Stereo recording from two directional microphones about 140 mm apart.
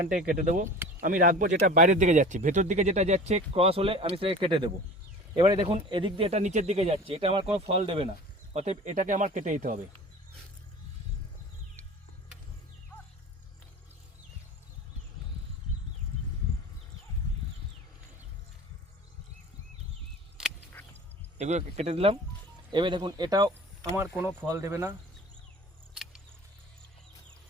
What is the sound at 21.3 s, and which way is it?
Speech, 55° right (ahead or behind).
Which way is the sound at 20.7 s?
15° left (ahead or behind).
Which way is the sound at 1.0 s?
75° right (ahead or behind).